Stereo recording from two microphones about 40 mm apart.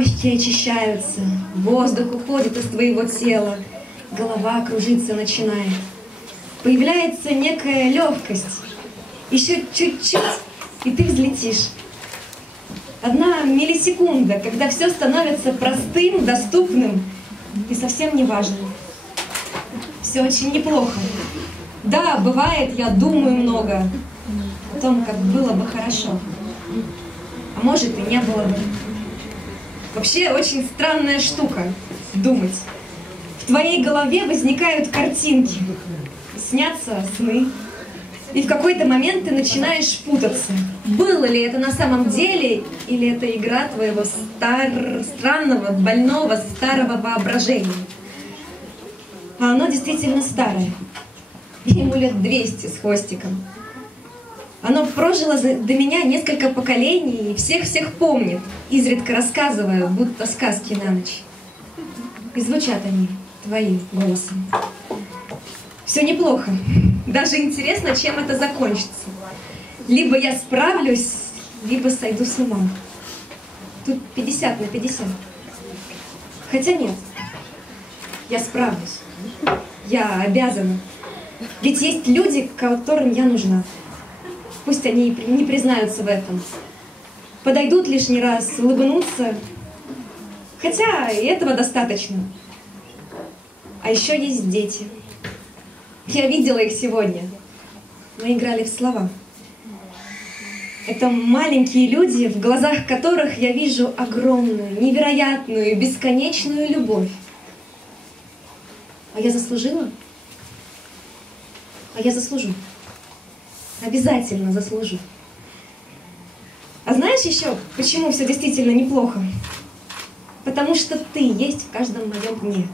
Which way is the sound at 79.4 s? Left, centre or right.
Centre.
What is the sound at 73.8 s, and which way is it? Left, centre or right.
A woman's voice, right.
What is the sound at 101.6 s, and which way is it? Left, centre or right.
A woman's voice, right.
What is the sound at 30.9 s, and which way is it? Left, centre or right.
A woman's voice, centre.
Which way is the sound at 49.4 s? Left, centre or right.
Right.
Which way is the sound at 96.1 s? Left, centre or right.
Right.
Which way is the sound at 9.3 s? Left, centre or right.
Right.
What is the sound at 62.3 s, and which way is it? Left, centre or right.
Speech, right.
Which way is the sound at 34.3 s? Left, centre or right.
Right.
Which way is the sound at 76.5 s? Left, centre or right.
Right.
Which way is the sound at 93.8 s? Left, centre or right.
Right.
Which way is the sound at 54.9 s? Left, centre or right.
Right.